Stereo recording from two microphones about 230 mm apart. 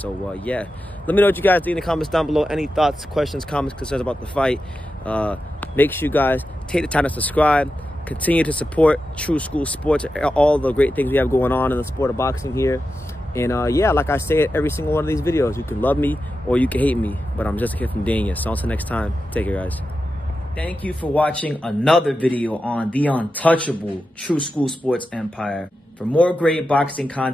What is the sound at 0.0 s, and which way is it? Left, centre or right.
Speech, centre.